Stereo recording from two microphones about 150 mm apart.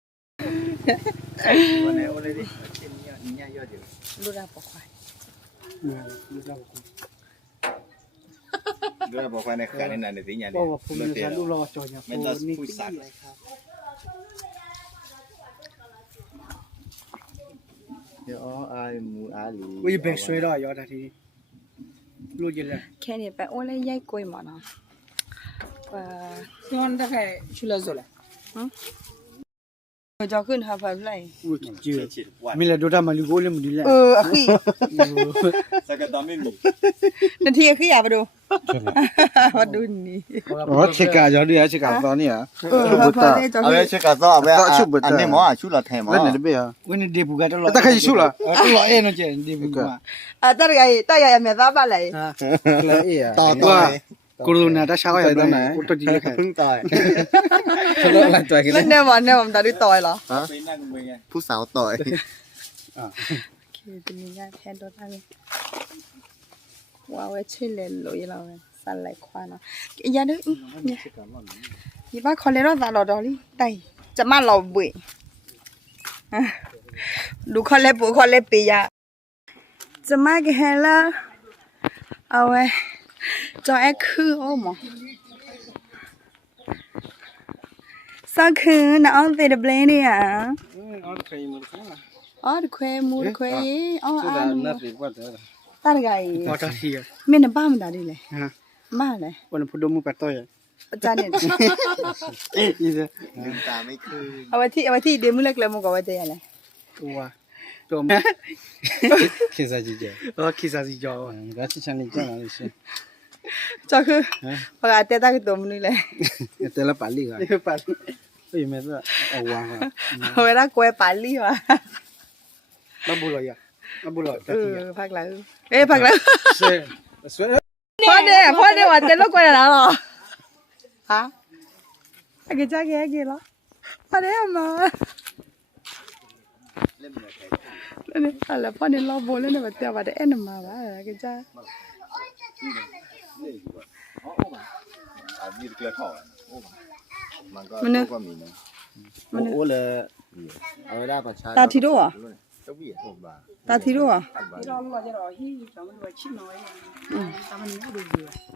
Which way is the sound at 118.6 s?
15° right (ahead or behind).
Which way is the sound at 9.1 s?
90° right.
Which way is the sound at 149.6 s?
65° left (ahead or behind).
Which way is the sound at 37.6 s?
50° right (ahead or behind).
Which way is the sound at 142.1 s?
65° right (ahead or behind).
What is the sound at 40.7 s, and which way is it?
Speech, 50° right (ahead or behind).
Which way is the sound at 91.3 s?
25° right (ahead or behind).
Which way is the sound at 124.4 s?
10° left (ahead or behind).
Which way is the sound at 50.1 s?
15° left (ahead or behind).